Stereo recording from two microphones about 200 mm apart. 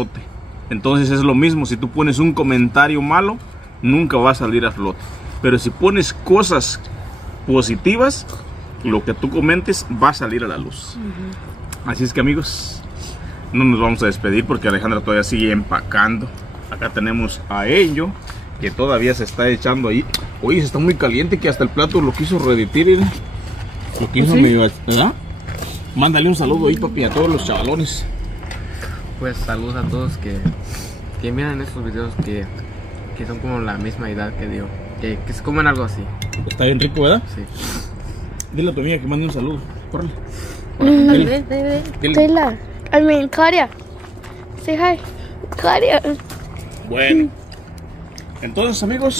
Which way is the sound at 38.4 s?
35° right (ahead or behind).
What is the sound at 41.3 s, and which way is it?
Speech, 55° right (ahead or behind).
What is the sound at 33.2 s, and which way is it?
Speech, 5° right (ahead or behind).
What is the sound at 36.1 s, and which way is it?
Speech, 45° right (ahead or behind).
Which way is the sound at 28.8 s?
Centre (ahead or behind).